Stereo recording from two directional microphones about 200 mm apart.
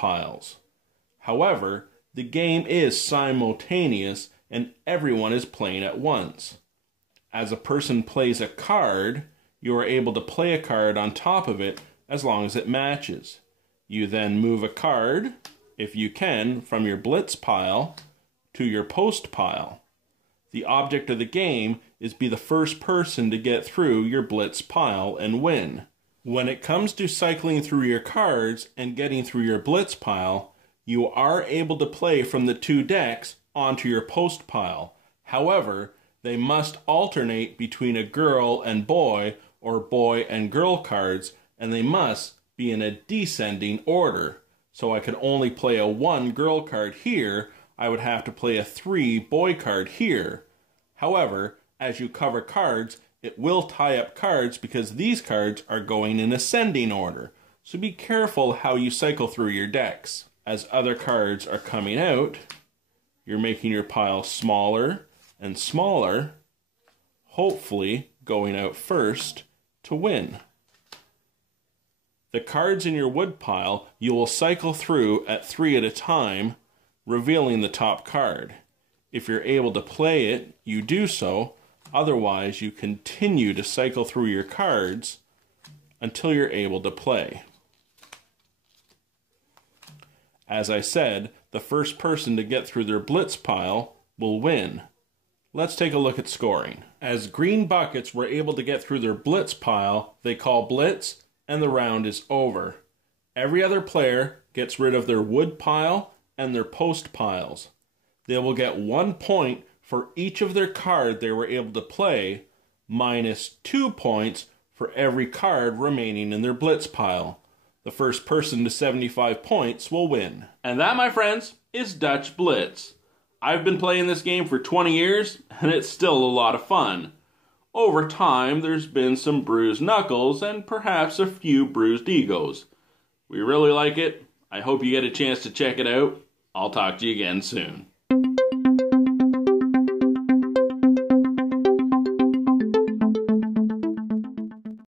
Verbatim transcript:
piles. However, the game is simultaneous and everyone is playing at once. As a person plays a card, you are able to play a card on top of it as long as it matches. You then move a card, if you can, from your blitz pile to your post pile. The object of the game is be the first person to get through your blitz pile and win. When it comes to cycling through your cards and getting through your blitz pile, you are able to play from the two decks onto your post pile. However, they must alternate between a girl and boy or boy and girl cards, and they must be in a descending order. So I could only play a one girl card here, I would have to play a three boy card here. However, as you cover cards, it will tie up cards because these cards are going in ascending order. So be careful how you cycle through your decks. As other cards are coming out, you're making your pile smaller and smaller, hopefully going out first to win. The cards in your wood pile you will cycle through at three at a time, revealing the top card. If you're able to play it, you do so. Otherwise, you continue to cycle through your cards until you're able to play. As I said, the first person to get through their blitz pile will win. Let's take a look at scoring. As green buckets were able to get through their blitz pile, they call blitz, and the round is over. Every other player gets rid of their wood pile and their post piles. They will get one point for each of their card they were able to play, minus two points for every card remaining in their blitz pile. The first person to seventy-five points will win. And that, my friends, is Dutch Blitz. I've been playing this game for twenty years, and it's still a lot of fun. Over time, there's been some bruised knuckles and perhaps a few bruised egos. We really like it. I hope you get a chance to check it out. I'll talk to you again soon.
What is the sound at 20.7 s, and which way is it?
Speech, 40° right (ahead or behind).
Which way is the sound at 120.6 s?
5° left (ahead or behind).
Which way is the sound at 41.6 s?
45° right (ahead or behind).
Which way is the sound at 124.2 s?
5° left (ahead or behind).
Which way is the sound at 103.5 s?
45° right (ahead or behind).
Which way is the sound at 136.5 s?
5° left (ahead or behind).